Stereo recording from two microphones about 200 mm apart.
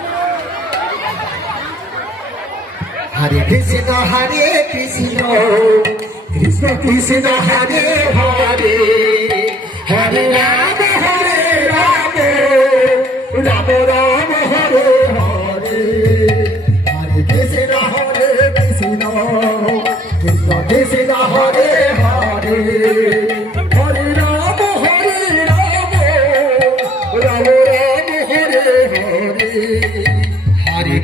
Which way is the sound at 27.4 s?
50° right (ahead or behind).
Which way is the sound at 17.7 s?
25° left (ahead or behind).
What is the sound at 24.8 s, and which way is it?
Music, 20° right (ahead or behind).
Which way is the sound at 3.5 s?
15° right (ahead or behind).